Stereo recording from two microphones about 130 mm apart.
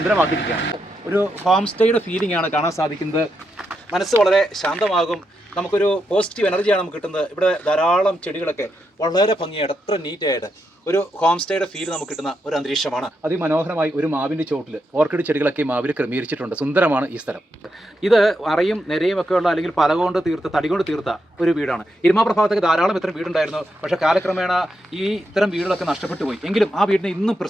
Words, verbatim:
സുന്ദരമാക്കിയിരിക്കുകയാണ്. ഒരു home സ്റ്റേയുടെ feeling ആണ് കാണാൻ സാധിക്കുന്നത്. മനസ്സ് വളരെ ശാന്തമാകും. നമുക്കൊരു പോസിറ്റീവ് എനർജിയാണ് നമുക്ക് കിട്ടുന്നത്. ഇവിടെ ധാരാളം ചെടികളൊക്കെ വളരെ ഭംഗിയായിട്ട് അത്ര നീറ്റായിട്ട് ഒരു ഹോം സ്റ്റേയുടെ ഫീൽ നമുക്ക് കിട്ടുന്ന ഒരു അന്തരീക്ഷമാണ്. അതിമനോഹരമായി ഒരു മാവിൻ്റെ ചോട്ടിൽ ഓർക്കിഡ് ചെടികളൊക്കെ മാവിൽ ക്രമീകരിച്ചിട്ടുണ്ട്. സുന്ദരമാണ് ഈ സ്ഥലം. ഇത് അറയും നിരയും ഒക്കെ ഉള്ള അല്ലെങ്കിൽ പല കൊണ്ട് തീർത്ത തടി കൊണ്ട് തീർത്ത ഒരു വീടാണ്. ഇരുമാപ്ര ഭാഗത്തൊക്കെ ധാരാളം ഇത്തരം വീടുണ്ടായിരുന്നു. പക്ഷേ കാലക്രമേണ ഈ ഇത്തരം വീടുകളൊക്കെ നഷ്ടപ്പെട്ടു പോയി. എങ്കിലും ആ വീടിനെ ഇന്നും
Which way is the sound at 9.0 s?
35° left (ahead or behind).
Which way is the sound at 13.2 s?
15° right (ahead or behind).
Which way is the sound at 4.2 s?
Centre (ahead or behind).